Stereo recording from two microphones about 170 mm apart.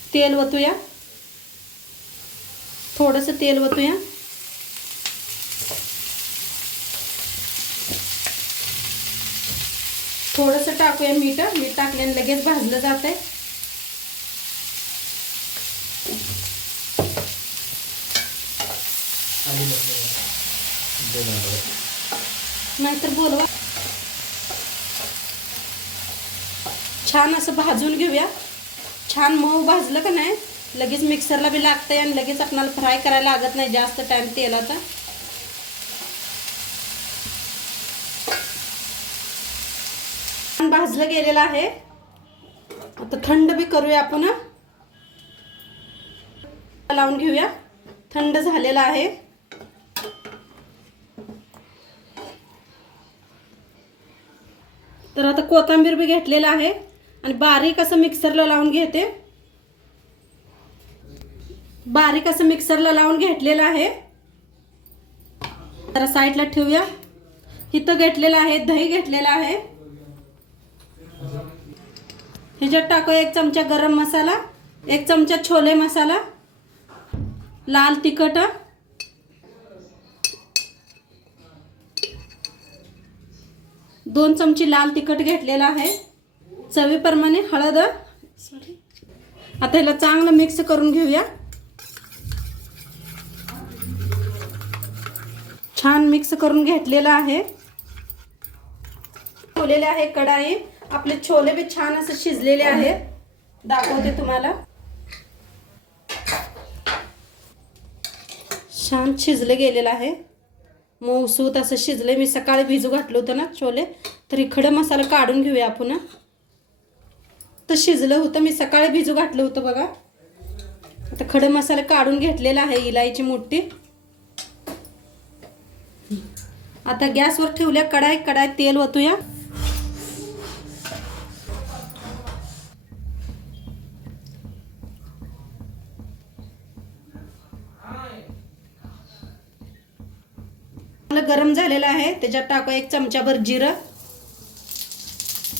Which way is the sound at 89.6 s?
25° left (ahead or behind).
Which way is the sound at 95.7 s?
20° left (ahead or behind).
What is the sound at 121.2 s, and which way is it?
A woman's voice, 40° left (ahead or behind).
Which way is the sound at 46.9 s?
45° left (ahead or behind).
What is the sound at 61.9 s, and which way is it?
Speech, 30° right (ahead or behind).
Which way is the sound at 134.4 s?
15° right (ahead or behind).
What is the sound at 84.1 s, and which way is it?
A woman's voice, 25° left (ahead or behind).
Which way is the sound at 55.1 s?
35° right (ahead or behind).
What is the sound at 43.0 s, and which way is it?
A woman's voice, 45° left (ahead or behind).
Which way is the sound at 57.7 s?
35° right (ahead or behind).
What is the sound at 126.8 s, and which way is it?
Speech, 50° left (ahead or behind).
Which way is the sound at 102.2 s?
65° left (ahead or behind).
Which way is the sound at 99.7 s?
50° left (ahead or behind).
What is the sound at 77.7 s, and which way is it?
A woman's voice, 35° left (ahead or behind).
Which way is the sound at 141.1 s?
45° left (ahead or behind).